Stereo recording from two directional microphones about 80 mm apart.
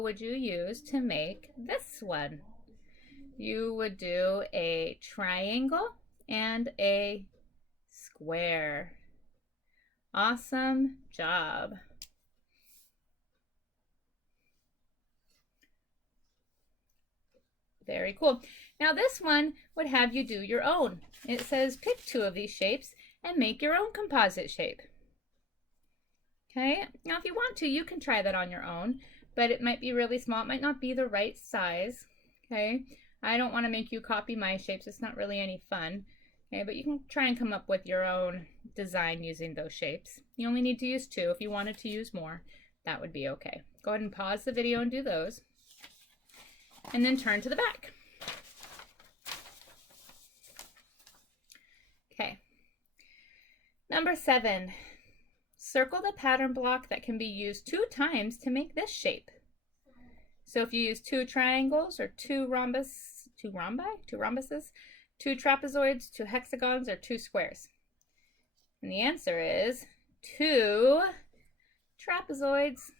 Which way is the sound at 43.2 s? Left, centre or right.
Left.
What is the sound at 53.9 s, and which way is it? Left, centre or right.
A woman's voice, left.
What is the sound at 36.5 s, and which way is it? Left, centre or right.
A woman's voice, left.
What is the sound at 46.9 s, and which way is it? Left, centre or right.
Speech, left.